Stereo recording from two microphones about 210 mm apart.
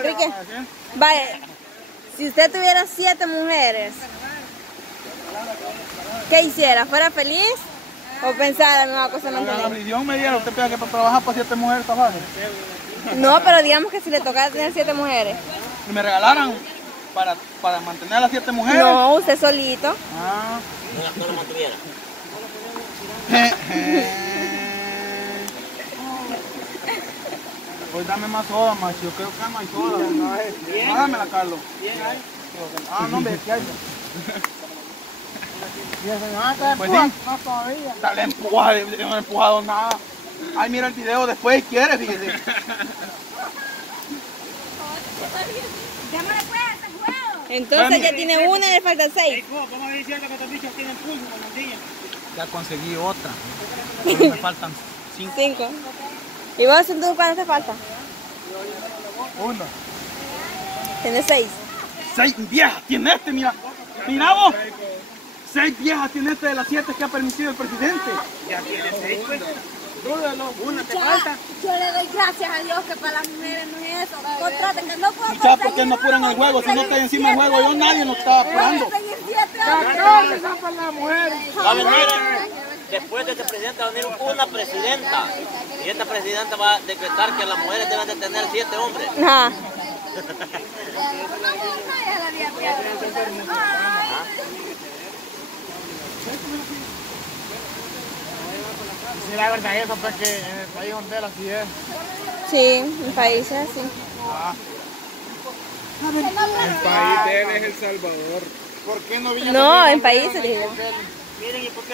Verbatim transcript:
Enrique, vaya, si usted tuviera siete mujeres, ¿qué hiciera? ¿Fuera feliz o pensara en una cosa no entendida? La religión me diera, usted piensa que para trabajar para siete mujeres está fácil. No, pero digamos que si le tocara tener siete mujeres. ¿Y me regalaran para, para mantener a las siete mujeres? No, usted solito. Ah. ¿No la mantuviera? Pues dame más soda, más. Yo creo que no hay soda. No, dámela, Carlos. Bien, hay. Ah, no, me decía. Y el señor está empujado, no todavía. Está empujado, no he empujado nada. Ay, mira el video después, quiere, fíjese. Démosle pues a este juego. Entonces ya tiene una y le faltan seis. ¿Cómo es diciendo que estos bichos tienen pulso con los días? Ya conseguí otra. Me faltan cinco. Cinco. ¿Y vos entonces cuánto te falta? Uno. ¿Tienes seis? Seis viejas tiene este, mira. Mira vos. Seis viejas tiene este de las siete que ha permitido el presidente. Ya tiene seis, pues. Una te falta. Yo le doy gracias a Dios que para las mujeres no es eso. Contraten que no puedo. Muchachos, ¿por qué no apuran el juego? Si no está encima del juego, yo nadie nos estaba apurando. Va a venir, después de este presidente va a venir una presidenta. Y esta presidenta va a decretar que las mujeres deben de tener siete hombres. Ajá. Sí, la verdad es pues, que en el país donde él así es. Sí, en el país es así. Ah. El país de él es El Salvador. ¿Por qué no vino? No, en país se dijo. Miren, ¿y por qué?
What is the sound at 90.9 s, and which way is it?
A child's voice, 20° right (ahead or behind).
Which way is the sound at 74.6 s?
10° left (ahead or behind).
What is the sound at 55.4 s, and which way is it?
Speech, 30° right (ahead or behind).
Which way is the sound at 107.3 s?
55° left (ahead or behind).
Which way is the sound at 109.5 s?
10° right (ahead or behind).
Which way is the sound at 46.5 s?
40° left (ahead or behind).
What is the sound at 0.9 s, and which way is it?
Speech, 10° right (ahead or behind).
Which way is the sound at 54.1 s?
25° right (ahead or behind).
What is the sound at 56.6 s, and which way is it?
Speech, 15° right (ahead or behind).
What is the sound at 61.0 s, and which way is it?
Speech, 15° right (ahead or behind).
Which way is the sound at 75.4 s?
30° right (ahead or behind).